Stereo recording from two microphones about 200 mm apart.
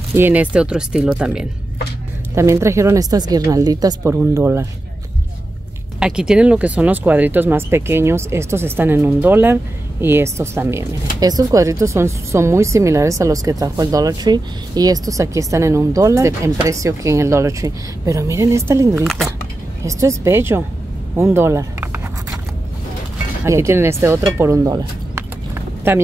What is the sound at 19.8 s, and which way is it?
Speech, 15° right (ahead or behind).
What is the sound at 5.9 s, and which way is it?
Speech, 5° right (ahead or behind).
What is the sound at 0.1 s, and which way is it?
Speech, 10° right (ahead or behind).